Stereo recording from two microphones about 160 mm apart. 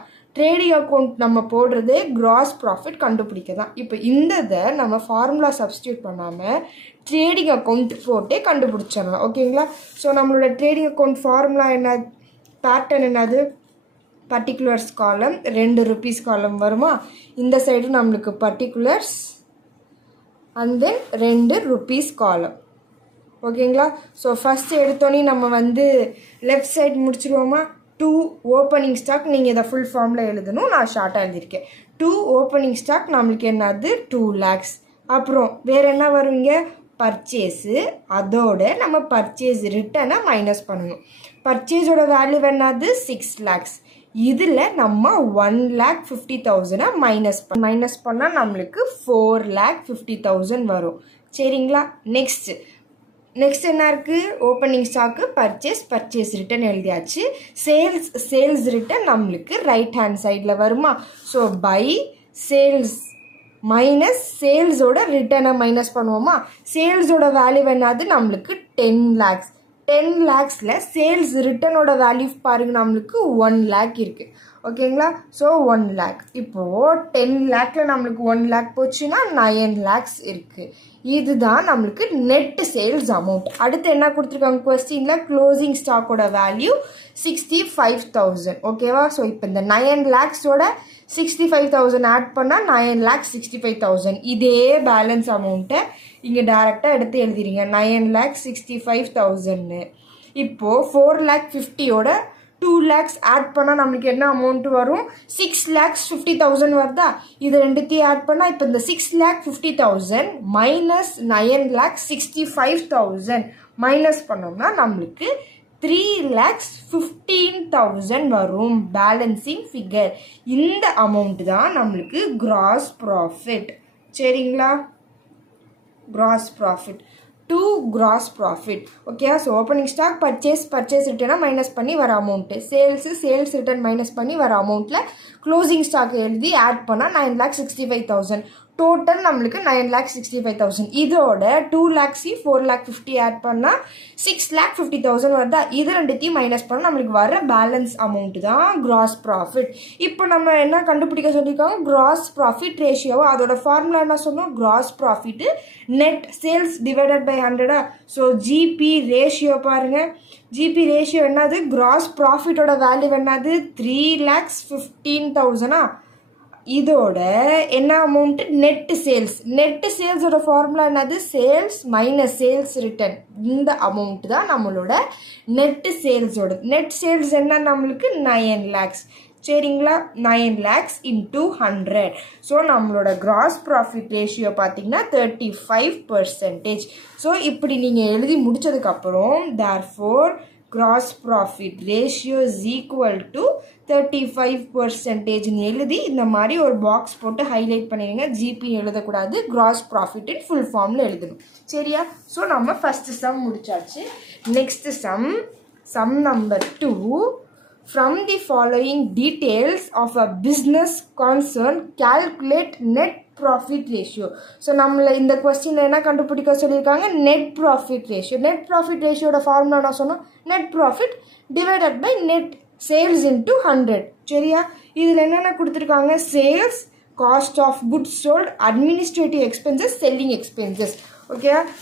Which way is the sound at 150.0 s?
45° right (ahead or behind).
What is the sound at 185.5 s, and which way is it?
A woman's voice, 30° right (ahead or behind).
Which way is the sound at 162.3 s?
35° right (ahead or behind).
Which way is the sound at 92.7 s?
25° right (ahead or behind).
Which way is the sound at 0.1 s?
35° right (ahead or behind).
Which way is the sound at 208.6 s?
35° right (ahead or behind).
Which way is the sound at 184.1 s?
25° right (ahead or behind).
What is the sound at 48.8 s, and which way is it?
A woman's voice, 30° right (ahead or behind).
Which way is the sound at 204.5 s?
15° left (ahead or behind).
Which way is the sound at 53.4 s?
50° right (ahead or behind).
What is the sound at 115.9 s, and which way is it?
A woman's voice, 30° right (ahead or behind).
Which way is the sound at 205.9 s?
20° right (ahead or behind).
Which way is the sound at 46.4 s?
35° right (ahead or behind).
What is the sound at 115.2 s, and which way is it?
A woman's voice, 35° right (ahead or behind).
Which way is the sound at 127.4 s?
30° right (ahead or behind).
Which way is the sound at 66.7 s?
45° right (ahead or behind).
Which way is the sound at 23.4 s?
35° right (ahead or behind).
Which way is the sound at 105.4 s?
30° right (ahead or behind).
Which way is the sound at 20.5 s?
30° right (ahead or behind).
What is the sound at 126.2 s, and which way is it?
A woman's voice, 50° right (ahead or behind).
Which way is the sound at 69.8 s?
30° right (ahead or behind).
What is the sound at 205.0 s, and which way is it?
Speech, centre (ahead or behind).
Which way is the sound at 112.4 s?
15° right (ahead or behind).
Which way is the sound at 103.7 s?
15° right (ahead or behind).